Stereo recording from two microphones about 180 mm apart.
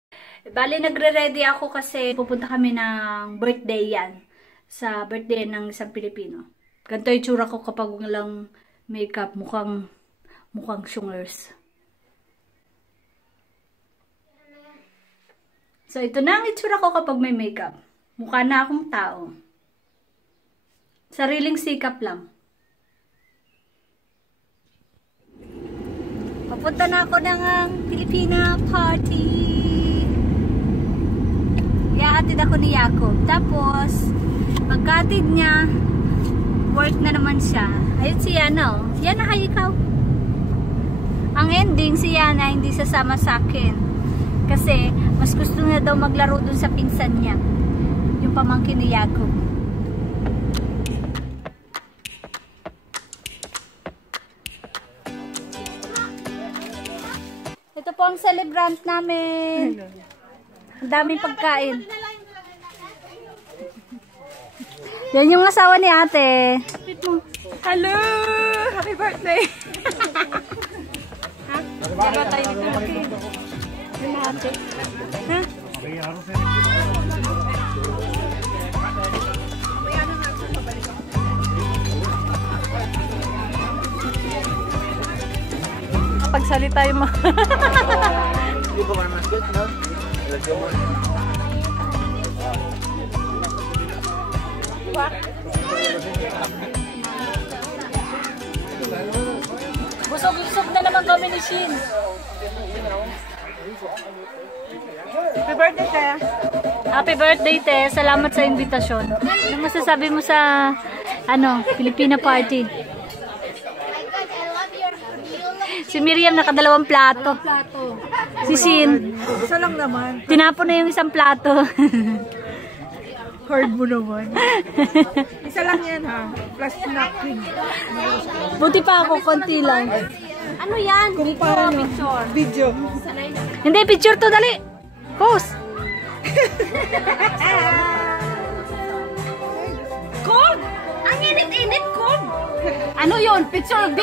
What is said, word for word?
Bali, nagre-ready ako kasi pupunta kami ng birthday yan. Sa birthday ng isang Pilipino. Ganito yung tsura ko kapag walang makeup. Mukhang, mukhang syungers. So, ito na ang itsura ko kapag may makeup. Mukha na akong tao. Sariling sikap lang. Papunta na ako ng Pilipina party. Iyahatid ako ni Jacob. Tapos, pagkatid niya, work na naman siya. Ayun si Yana. Oh. Yana, hay ikaw. Ang ending, si Yana hindi sasama sa akin. Kasi, mas gusto na daw maglaro dun sa pinsan niya. Yung pamangkin ni Jacob. Ito po ang celebrant namin. Ang daming pagkain. Yan yung asawa ni ate. Hello! Happy birthday! Ha? Diba tayo nito? Yung ate. Ha? Pagsalita yung mga... Hindi ba naman good, no? Lagyan mo. Busog-busog na naman kami ni Shin. Happy birthday, Te. Happy birthday, Te. Salamat sa invitasyon. Ano masasabi mo sa ano, Filipina party? Si Miriam nakadalawang plato. Si Shin. Isa lang naman. Tinapon na yung isang plato. Hard mo naman. Isa lang yan ha. Plus napkin. Buti pa ako, konti lang. Ano yan? Kung paano? Picture. Video. Hindi, picture to, dali. Pose. Cold! Ang init-init, cold! Ano yun? Picture.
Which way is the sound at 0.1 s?
5° left (ahead or behind).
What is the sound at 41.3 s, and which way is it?
A woman's voice, 5° right (ahead or behind).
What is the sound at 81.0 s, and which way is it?
Music, centre (ahead or behind).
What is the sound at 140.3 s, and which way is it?
Speech, 55° right (ahead or behind).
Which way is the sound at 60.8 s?
10° left (ahead or behind).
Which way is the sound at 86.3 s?
Centre (ahead or behind).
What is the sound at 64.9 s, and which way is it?
Speech, 20° left (ahead or behind).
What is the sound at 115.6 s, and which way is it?
A woman's voice, 5° left (ahead or behind).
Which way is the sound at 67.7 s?
10° right (ahead or behind).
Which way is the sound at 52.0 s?
Centre (ahead or behind).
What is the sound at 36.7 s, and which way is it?
Speech, 10° right (ahead or behind).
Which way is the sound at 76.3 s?
Centre (ahead or behind).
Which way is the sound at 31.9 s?
20° right (ahead or behind).